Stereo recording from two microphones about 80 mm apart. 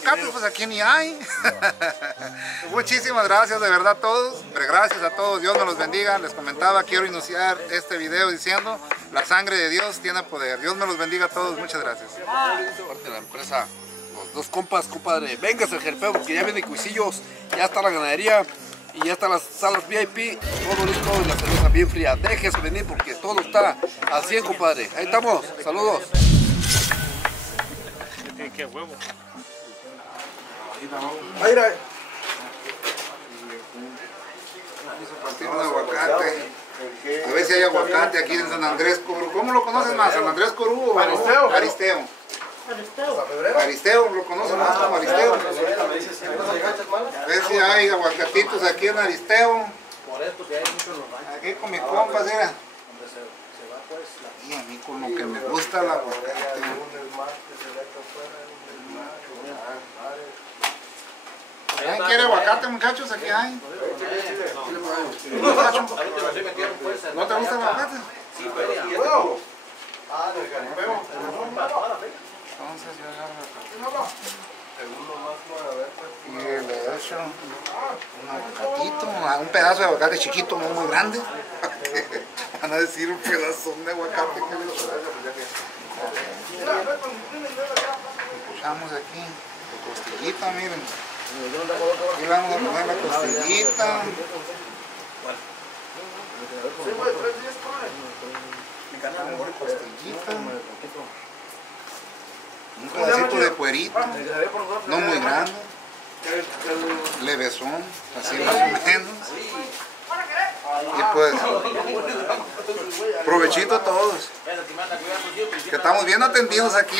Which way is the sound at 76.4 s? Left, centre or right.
Centre.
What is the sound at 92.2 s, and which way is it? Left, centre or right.
Speech, centre.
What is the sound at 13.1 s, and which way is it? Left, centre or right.
Speech, centre.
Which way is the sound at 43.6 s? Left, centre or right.
Centre.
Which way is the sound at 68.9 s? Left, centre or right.
Centre.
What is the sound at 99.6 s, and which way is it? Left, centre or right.
Speech, centre.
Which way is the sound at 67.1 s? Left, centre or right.
Centre.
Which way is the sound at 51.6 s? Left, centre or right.
Centre.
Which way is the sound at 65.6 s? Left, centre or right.
Centre.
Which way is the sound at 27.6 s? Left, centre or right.
Centre.